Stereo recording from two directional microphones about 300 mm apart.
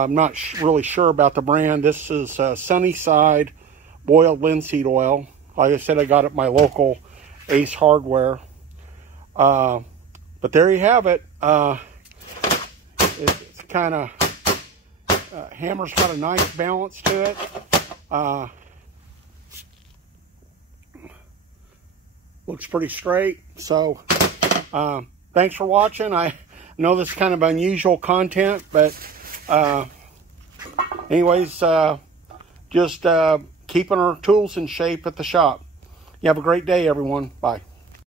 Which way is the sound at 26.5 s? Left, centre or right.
Right.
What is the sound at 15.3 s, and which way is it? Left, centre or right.
Speech, right.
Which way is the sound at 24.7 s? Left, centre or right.
Right.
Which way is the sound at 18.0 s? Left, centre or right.
Right.